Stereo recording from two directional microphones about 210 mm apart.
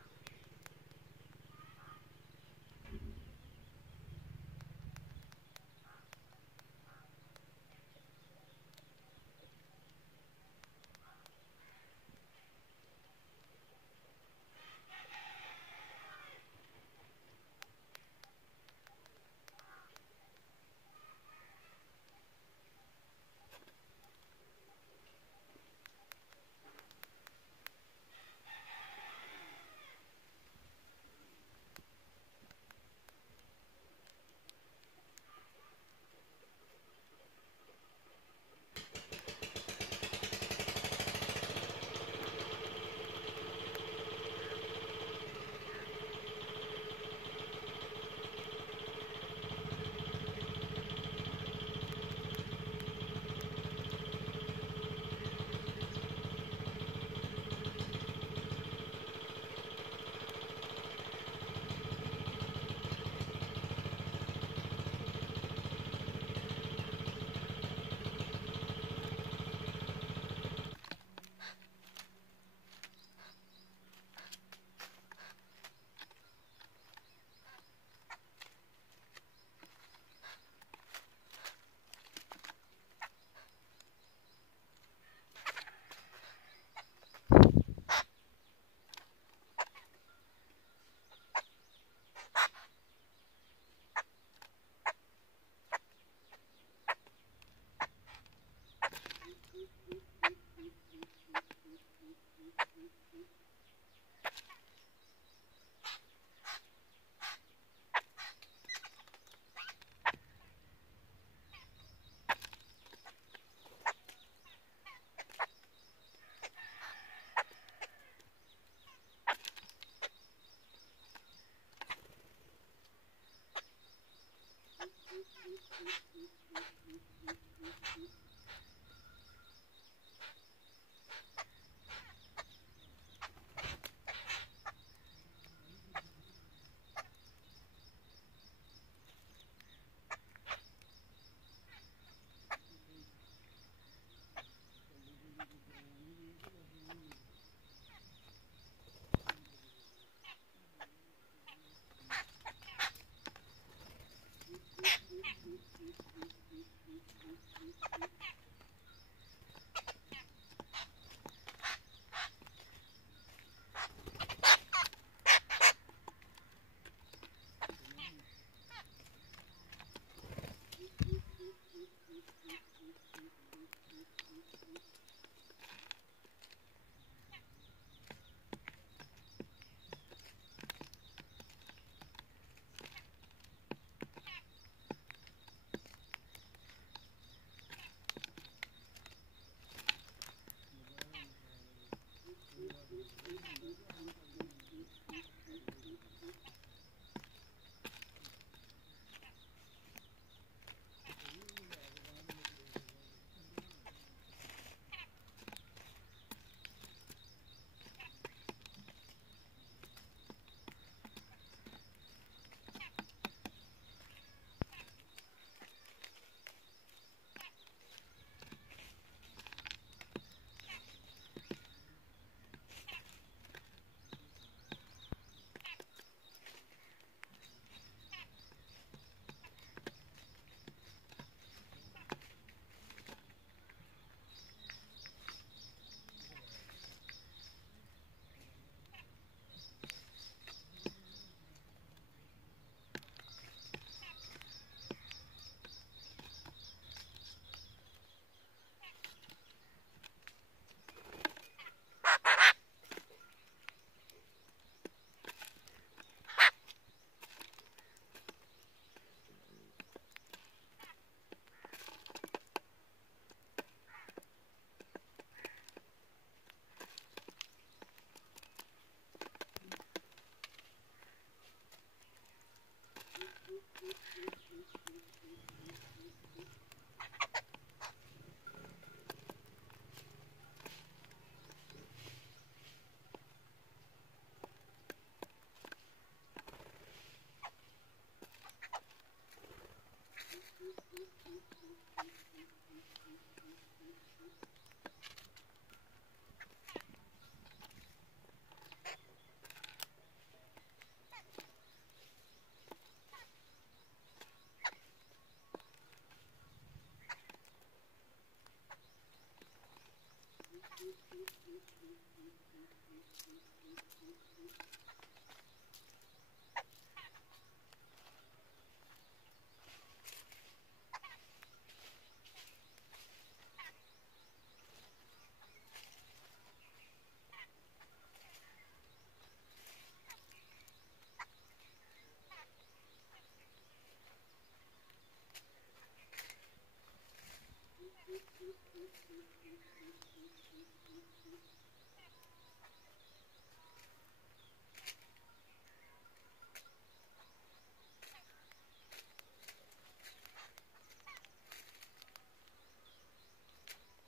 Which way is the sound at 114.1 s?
35° left (ahead or behind).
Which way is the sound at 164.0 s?
30° left (ahead or behind).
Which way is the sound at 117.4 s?
15° left (ahead or behind).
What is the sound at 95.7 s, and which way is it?
Chicken, 10° left (ahead or behind).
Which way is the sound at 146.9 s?
25° left (ahead or behind).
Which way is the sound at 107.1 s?
10° left (ahead or behind).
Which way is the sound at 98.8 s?
5° left (ahead or behind).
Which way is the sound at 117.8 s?
35° left (ahead or behind).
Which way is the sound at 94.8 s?
15° left (ahead or behind).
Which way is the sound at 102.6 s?
5° left (ahead or behind).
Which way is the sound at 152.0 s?
5° left (ahead or behind).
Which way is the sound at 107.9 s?
5° left (ahead or behind).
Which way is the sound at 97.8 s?
15° left (ahead or behind).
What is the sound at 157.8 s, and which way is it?
Fowl, 25° left (ahead or behind).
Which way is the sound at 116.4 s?
35° left (ahead or behind).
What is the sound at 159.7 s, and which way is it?
Fowl, 25° left (ahead or behind).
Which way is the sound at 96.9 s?
10° left (ahead or behind).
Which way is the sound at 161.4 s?
5° left (ahead or behind).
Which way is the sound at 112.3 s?
5° left (ahead or behind).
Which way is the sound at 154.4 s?
40° left (ahead or behind).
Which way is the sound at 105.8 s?
30° left (ahead or behind).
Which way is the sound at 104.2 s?
5° left (ahead or behind).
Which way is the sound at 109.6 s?
5° left (ahead or behind).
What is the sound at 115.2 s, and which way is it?
Chicken, 40° left (ahead or behind).